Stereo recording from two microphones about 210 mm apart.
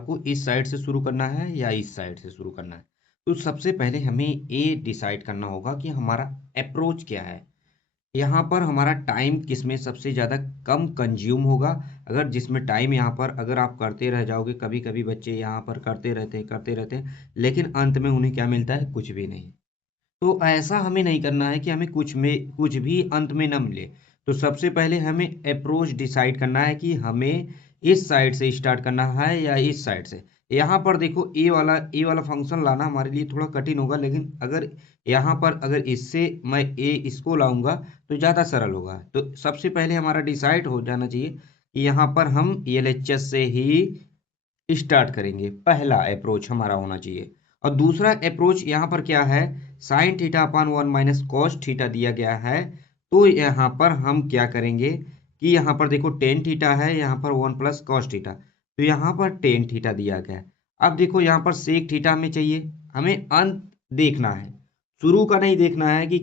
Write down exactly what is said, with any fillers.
आपको इस साइड से शुरू करना है या इस साइड से शुरू करना है। तो सबसे पहले हमें ये डिसाइड करना होगा कि हमारा अप्रोच क्या है। यहाँ पर हमारा टाइम किसमें सबसे ज़्यादा कम कंज्यूम होगा। अगर जिसमें टाइम यहाँ पर अगर आप करते रह जाओगे, कभी कभी बच्चे यहाँ पर करते रहते हैं करते रहते हैं लेकिन अंत में उन्हें क्या मिलता है, कुछ भी नहीं। तो ऐसा हमें नहीं करना है कि हमें कुछ में कुछ भी अंत में न मिले। तो सबसे पहले हमें अप्रोच डिसाइड करना है कि हमें इस साइड से स्टार्ट करना है या इस साइड से। यहाँ पर देखो ए वाला ए वाला फंक्शन लाना हमारे लिए थोड़ा कठिन होगा, लेकिन अगर यहाँ पर अगर इससे मैं ए इसको लाऊंगा तो ज़्यादा सरल होगा। तो सबसे पहले हमारा डिसाइड हो जाना चाहिए कि यहाँ पर हम एल एच एस से ही स्टार्ट करेंगे, पहला अप्रोच हमारा होना चाहिए। और दूसरा अप्रोच यहाँ पर क्या है, sine theta upon one minus cos theta दिया गया है। तो यहाँ पर हम क्या करेंगे कि यहाँ पर देखो टेन थीटा है, यहाँ पर वन प्लस कॉस थीटा, तो यहाँ पर टेन थीटा दिया गया है। अब देखो यहाँ पर सेक थीटा हमें चाहिए, हमें अंत देखना है, शुरू का नहीं देखना है कि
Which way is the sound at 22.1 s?
40° left (ahead or behind).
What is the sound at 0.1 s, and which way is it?
A man's voice, 40° left (ahead or behind).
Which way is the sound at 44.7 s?
40° left (ahead or behind).